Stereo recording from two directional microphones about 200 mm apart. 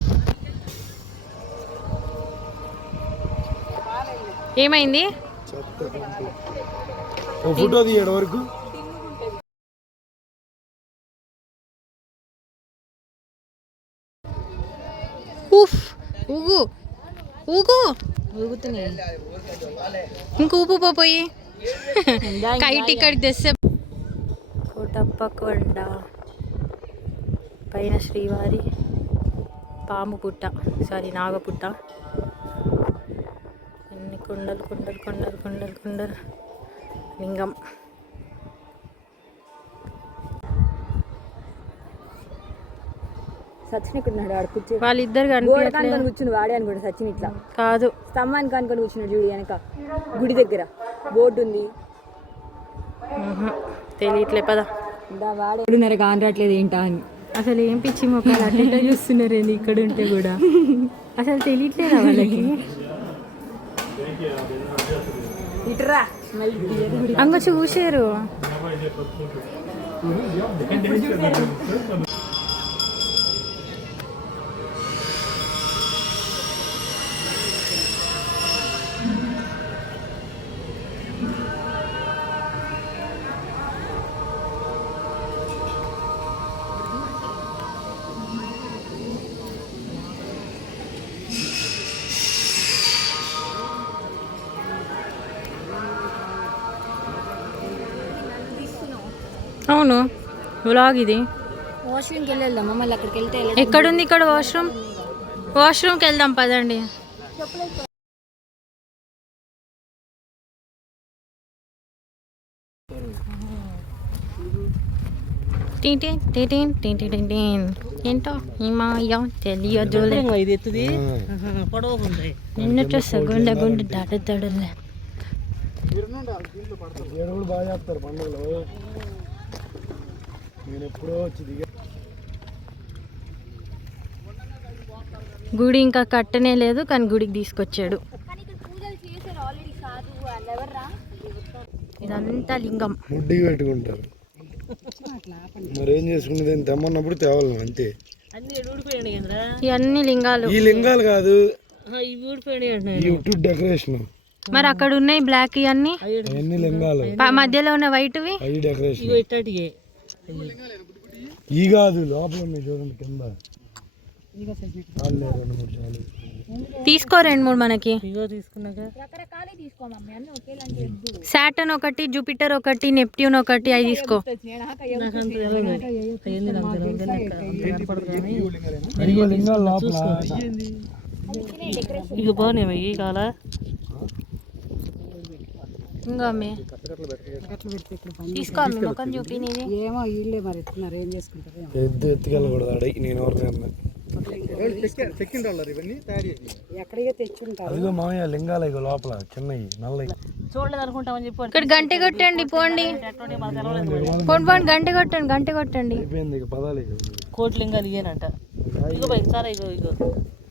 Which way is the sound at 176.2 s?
50° right (ahead or behind).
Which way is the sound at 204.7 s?
10° right (ahead or behind).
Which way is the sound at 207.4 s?
20° right (ahead or behind).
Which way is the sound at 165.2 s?
35° left (ahead or behind).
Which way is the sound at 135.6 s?
Centre (ahead or behind).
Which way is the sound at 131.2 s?
Centre (ahead or behind).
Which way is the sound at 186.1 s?
Centre (ahead or behind).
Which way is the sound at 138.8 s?
Centre (ahead or behind).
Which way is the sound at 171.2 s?
5° right (ahead or behind).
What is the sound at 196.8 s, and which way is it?
Speech, 20° right (ahead or behind).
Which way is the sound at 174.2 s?
35° left (ahead or behind).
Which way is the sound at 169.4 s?
40° left (ahead or behind).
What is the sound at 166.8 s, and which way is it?
A woman's voice, 10° right (ahead or behind).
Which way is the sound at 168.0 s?
65° right (ahead or behind).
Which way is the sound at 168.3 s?
55° right (ahead or behind).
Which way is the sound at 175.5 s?
40° left (ahead or behind).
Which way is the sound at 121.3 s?
40° left (ahead or behind).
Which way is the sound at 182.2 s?
10° left (ahead or behind).